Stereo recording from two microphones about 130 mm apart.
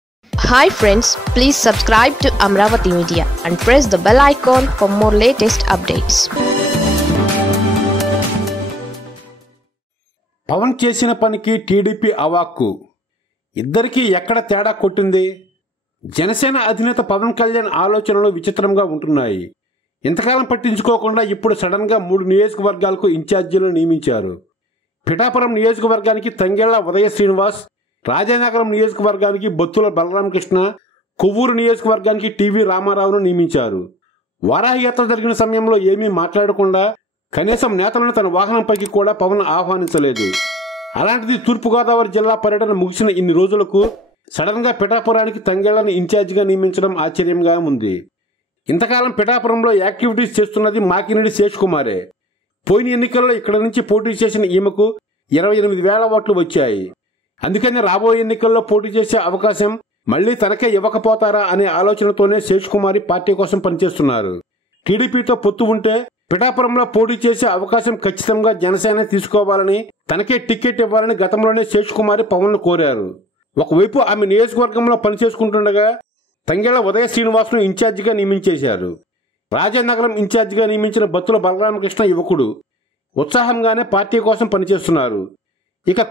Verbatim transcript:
Hi friends, please subscribe to Amravati Media and press the bell icon for more latest updates. Pawan చేసిన పనికి TDP అవాక్కు. ఇద్దరికి ఎక్కడ తేడా కొట్టింది? జనసేన అధినేత పవన్ కళ్యాణ్ ఆలోచనలు విచిత్రంగా ఉంటున్నాయి. ఇంతకాలం పట్టించుకోకుండా ఇప్పుడు సడన్ గా మూడు నియోజకవర్గాలకు ఇన్ఛార్జీలను నియమించారు. పిఠాపురం నియోజకవర్గానికి తంగెళ్ల ఉదయ శ్రీనివాస్, రాజానగరం నియోజకవర్గానికి బొత్తుల బలరామకృష్ణ, కొవ్వూరు నియోజకవర్గానికి టీవీ రామారావును నియమించారు. వారాహయాత్ర జరిగిన సమయంలో ఏమీ మాట్లాడకుండా కనీసం నేతలను తన వాహనంపైకి కూడా పవన్ ఆహ్వానించలేదు. అలాంటిది తూర్పుగోదావరి జిల్లా పర్యటన ముగిసిన ఇన్ని రోజులకు సడన్ గా పిఠాపురానికి తంగెళ్లను ఇన్ఛార్జిగా నియమించడం ఆశ్చర్యంగా ఉంది. ఇంతకాలం పిఠాపురంలో యాక్టివిటీస్ చేస్తున్నది మాకినేని శేషకుమారే. పోయిన ఎన్నికల్లో ఇక్కడ నుంచి పోటీ చేసిన ఈమెకు ఇరవై ఎనిమిది వేల ఓట్లు వచ్చాయి. అందుకని రాబోయే ఎన్నికల్లో పోటీ చేసే అవకాశం మళ్లీ తనకే ఇవ్వకపోతారా అనే ఆలోచనతోనే శేషకుమారి పార్టీ కోసం పనిచేస్తున్నారు. టీడీపీతో పొత్తు ఉంటే పిఠాపురంలో పోటీ చేసే అవకాశం ఖచ్చితంగా జనసేన తీసుకోవాలని, తనకే టికెట్ ఇవ్వాలని గతంలోనే శేషకుమారి పవన్ ను కోరారు. ఒకవైపు ఆమె నియోజకవర్గంలో పనిచేసుకుంటుండగా తంగెళ్ల ఉదయ శ్రీనివాస్ ను ఇన్ఛార్జిగా నియమించేశారు. రాజానగరం ఇన్ఛార్జిగా నియమించిన బత్తుల బలరామకృష్ణ యువకుడు ఉత్సాహంగానే పార్టీ కోసం పనిచేస్తున్నారు. ఇక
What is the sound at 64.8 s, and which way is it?
Speech, 45° left (ahead or behind).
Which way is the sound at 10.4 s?
35° left (ahead or behind).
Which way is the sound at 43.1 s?
55° left (ahead or behind).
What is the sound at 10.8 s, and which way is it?
Speech, 35° left (ahead or behind).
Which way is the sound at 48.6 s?
45° left (ahead or behind).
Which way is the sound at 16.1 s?
45° left (ahead or behind).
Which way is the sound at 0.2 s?
Centre (ahead or behind).